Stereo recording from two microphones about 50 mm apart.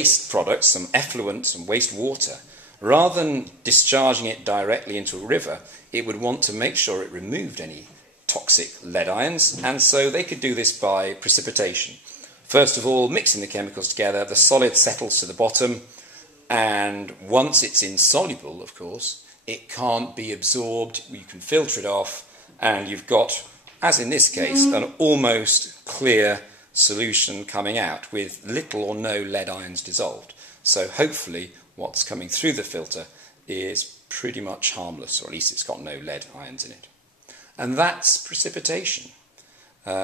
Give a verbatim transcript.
waste products, some effluent, some wastewater, rather than discharging it directly into a river, it would want to make sure it removed any toxic lead ions, and so they could do this by precipitation. First of all, mixing the chemicals together, the solid settles to the bottom, and once it's insoluble, of course, it can't be absorbed, you can filter it off, and you've got, as in this case, an almost clear solution coming out with little or no lead ions dissolved. So hopefully what's coming through the filter is pretty much harmless, or at least it's got no lead ions in it. And that's precipitation.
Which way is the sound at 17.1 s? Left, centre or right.
Right.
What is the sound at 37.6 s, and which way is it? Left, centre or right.
Speech, right.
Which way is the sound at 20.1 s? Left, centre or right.
Right.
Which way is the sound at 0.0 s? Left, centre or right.
Right.